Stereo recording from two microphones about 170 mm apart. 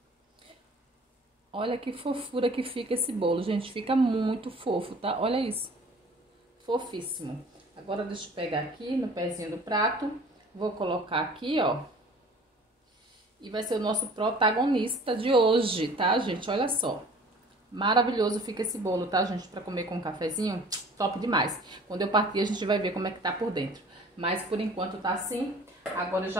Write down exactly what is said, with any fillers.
Olha que fofura que fica esse bolo, gente. Fica muito fofo, tá? Olha isso. Fofíssimo. Agora, deixa eu pegar aqui no pezinho do prato. Vou colocar aqui, ó. E vai ser o nosso protagonista de hoje, tá, gente? Olha só. Maravilhoso fica esse bolo, tá, gente? Pra comer com um cafezinho, top demais. Quando eu partir, a gente vai ver como é que tá por dentro. Mas, por enquanto, tá assim. Agora, eu já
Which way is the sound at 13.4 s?
25° right (ahead or behind).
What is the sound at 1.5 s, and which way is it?
A woman's voice, 30° right (ahead or behind).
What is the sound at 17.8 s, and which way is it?
Speech, 25° right (ahead or behind).